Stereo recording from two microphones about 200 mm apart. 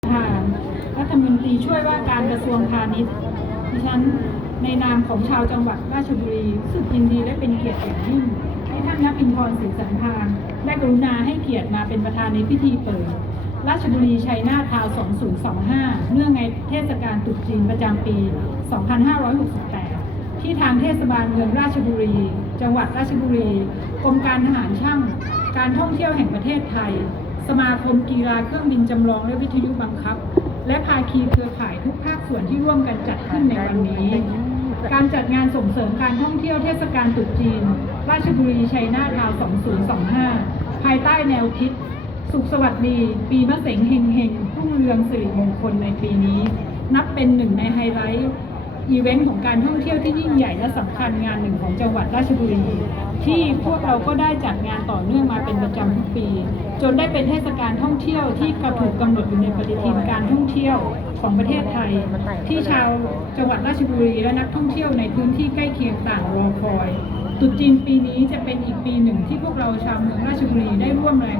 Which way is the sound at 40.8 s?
55° left (ahead or behind).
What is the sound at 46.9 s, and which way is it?
A woman's voice, 55° left (ahead or behind).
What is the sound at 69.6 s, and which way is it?
A woman's voice, 55° left (ahead or behind).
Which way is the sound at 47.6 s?
55° left (ahead or behind).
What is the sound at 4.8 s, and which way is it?
A woman's voice, 35° left (ahead or behind).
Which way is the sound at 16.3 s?
40° left (ahead or behind).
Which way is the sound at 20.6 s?
45° left (ahead or behind).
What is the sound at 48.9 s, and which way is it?
A woman's voice, 50° left (ahead or behind).